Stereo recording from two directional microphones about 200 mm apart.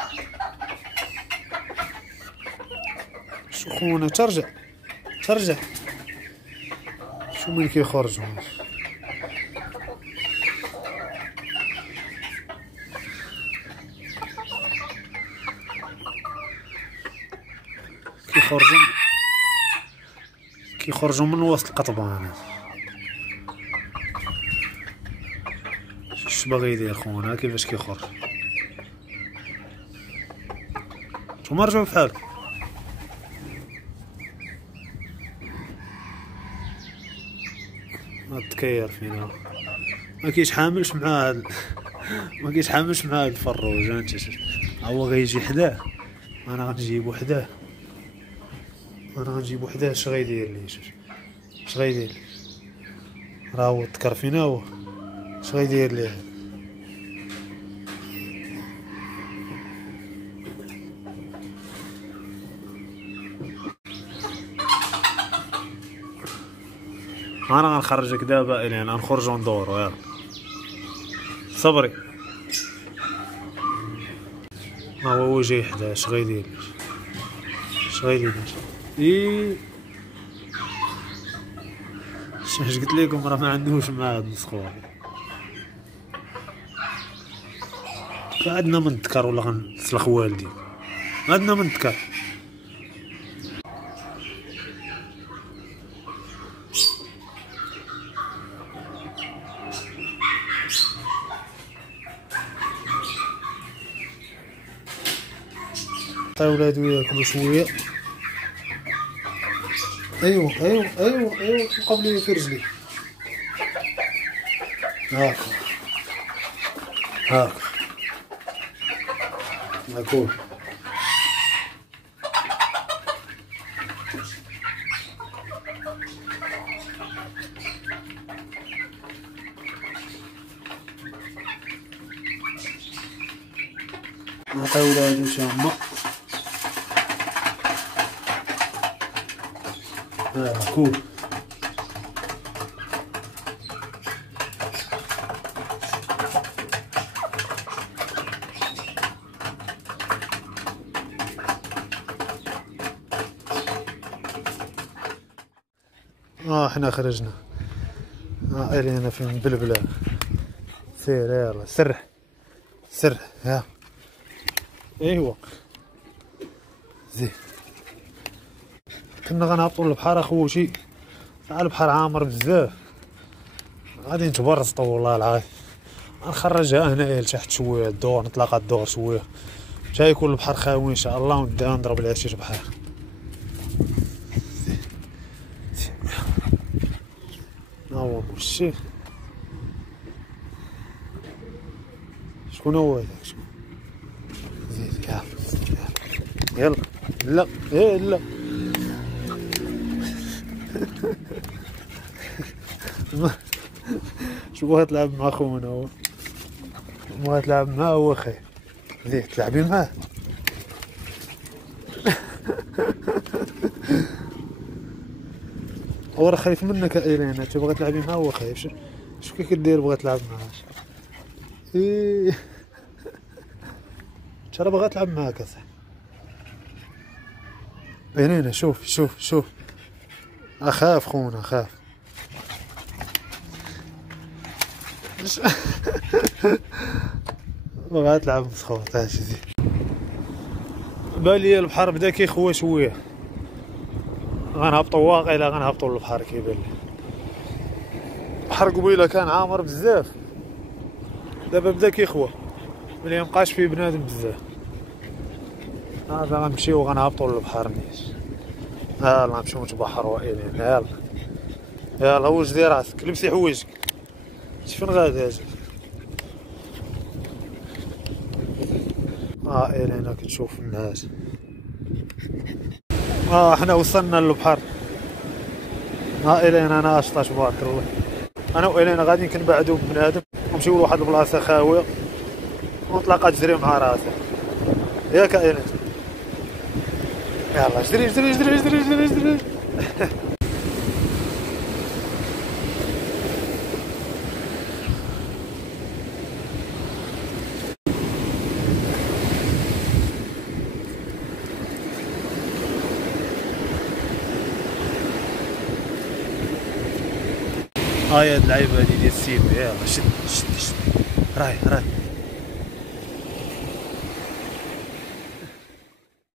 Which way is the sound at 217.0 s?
15° right (ahead or behind).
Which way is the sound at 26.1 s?
5° left (ahead or behind).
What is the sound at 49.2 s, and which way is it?
Speech, centre (ahead or behind).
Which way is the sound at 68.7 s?
5° right (ahead or behind).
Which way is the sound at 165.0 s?
Centre (ahead or behind).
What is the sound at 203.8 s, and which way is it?
Speech, centre (ahead or behind).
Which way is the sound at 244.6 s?
10° left (ahead or behind).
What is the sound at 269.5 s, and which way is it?
Speech, 5° left (ahead or behind).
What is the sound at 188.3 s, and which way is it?
Speech, centre (ahead or behind).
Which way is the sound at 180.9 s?
5° left (ahead or behind).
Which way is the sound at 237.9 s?
Centre (ahead or behind).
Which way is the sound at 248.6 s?
Centre (ahead or behind).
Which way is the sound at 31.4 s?
5° right (ahead or behind).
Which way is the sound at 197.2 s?
Centre (ahead or behind).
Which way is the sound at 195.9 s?
60° left (ahead or behind).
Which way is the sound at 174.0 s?
Centre (ahead or behind).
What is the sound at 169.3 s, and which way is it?
Speech, 5° left (ahead or behind).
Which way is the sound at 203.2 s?
5° left (ahead or behind).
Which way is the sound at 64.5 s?
60° left (ahead or behind).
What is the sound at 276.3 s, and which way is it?
A man's voice, centre (ahead or behind).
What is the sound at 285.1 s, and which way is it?
A man's voice, centre (ahead or behind).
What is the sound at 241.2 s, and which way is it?
Speech, centre (ahead or behind).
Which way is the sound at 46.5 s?
Centre (ahead or behind).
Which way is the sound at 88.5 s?
5° right (ahead or behind).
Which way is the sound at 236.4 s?
5° left (ahead or behind).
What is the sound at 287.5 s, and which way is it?
A man's voice, centre (ahead or behind).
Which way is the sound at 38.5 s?
5° right (ahead or behind).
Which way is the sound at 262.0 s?
5° left (ahead or behind).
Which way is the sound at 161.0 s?
10° left (ahead or behind).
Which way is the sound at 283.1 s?
5° left (ahead or behind).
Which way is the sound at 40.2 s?
Centre (ahead or behind).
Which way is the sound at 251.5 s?
5° right (ahead or behind).